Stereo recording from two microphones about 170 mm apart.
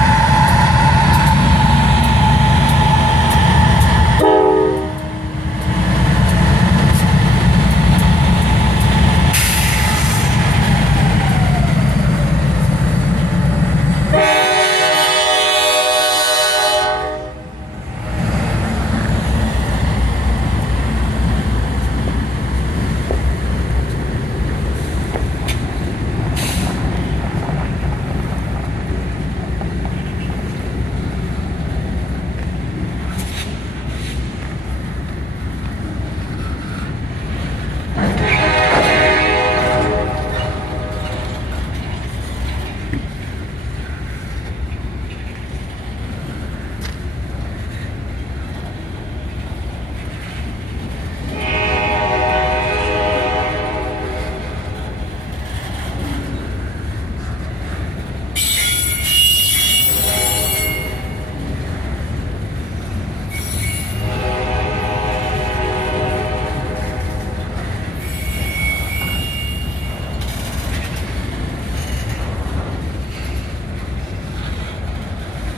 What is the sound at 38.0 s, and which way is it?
Music, 70° left (ahead or behind).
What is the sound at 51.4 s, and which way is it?
Train, 45° left (ahead or behind).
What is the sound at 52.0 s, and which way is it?
Train, 30° left (ahead or behind).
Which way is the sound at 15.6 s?
25° left (ahead or behind).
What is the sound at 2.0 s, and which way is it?
Vehicle, 40° left (ahead or behind).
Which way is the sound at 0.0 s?
20° left (ahead or behind).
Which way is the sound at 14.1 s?
70° left (ahead or behind).